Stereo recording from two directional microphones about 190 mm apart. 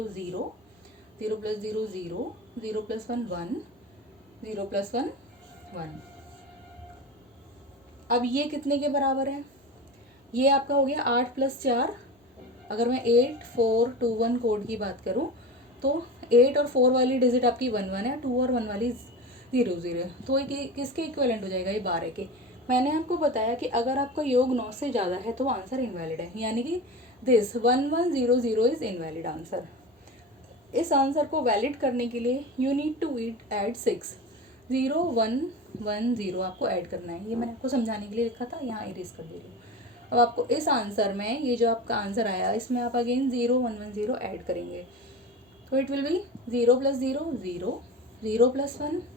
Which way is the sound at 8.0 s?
50° right (ahead or behind).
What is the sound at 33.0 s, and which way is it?
A woman's voice, 50° right (ahead or behind).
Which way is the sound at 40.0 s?
55° right (ahead or behind).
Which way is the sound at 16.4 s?
55° right (ahead or behind).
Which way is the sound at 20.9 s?
55° right (ahead or behind).